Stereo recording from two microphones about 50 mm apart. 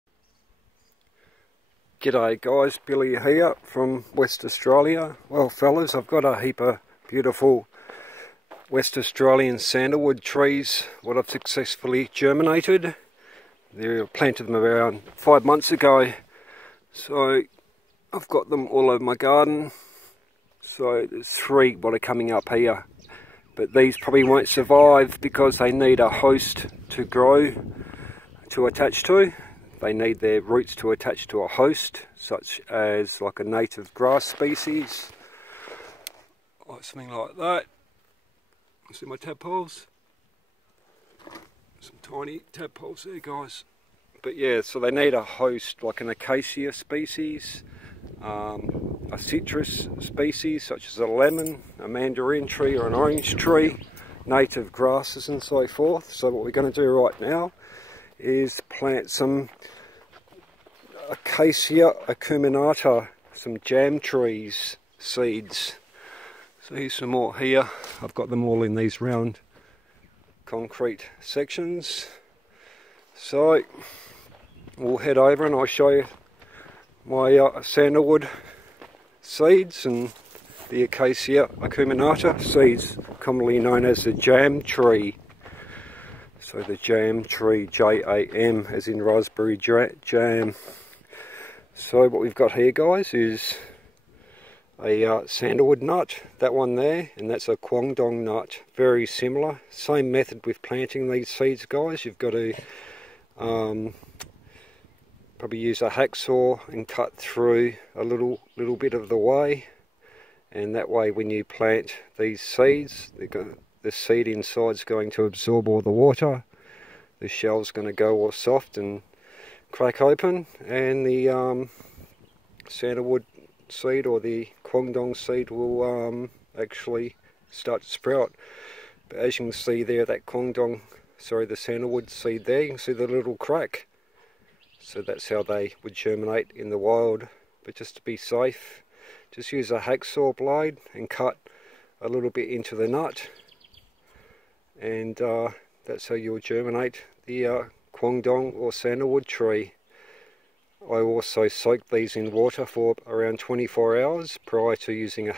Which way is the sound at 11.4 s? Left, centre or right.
Centre.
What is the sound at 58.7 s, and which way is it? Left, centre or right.
Speech, left.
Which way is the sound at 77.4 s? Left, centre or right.
Left.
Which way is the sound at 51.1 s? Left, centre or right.
Left.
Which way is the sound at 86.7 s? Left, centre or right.
Left.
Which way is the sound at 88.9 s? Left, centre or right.
Left.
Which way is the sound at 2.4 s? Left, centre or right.
Left.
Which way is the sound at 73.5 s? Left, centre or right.
Left.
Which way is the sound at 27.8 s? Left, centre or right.
Left.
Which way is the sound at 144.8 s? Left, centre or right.
Centre.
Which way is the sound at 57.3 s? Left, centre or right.
Left.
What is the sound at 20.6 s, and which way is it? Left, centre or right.
Speech, left.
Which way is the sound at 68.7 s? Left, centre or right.
Centre.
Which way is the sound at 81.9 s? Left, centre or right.
Centre.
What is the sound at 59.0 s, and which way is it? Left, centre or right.
Speech, left.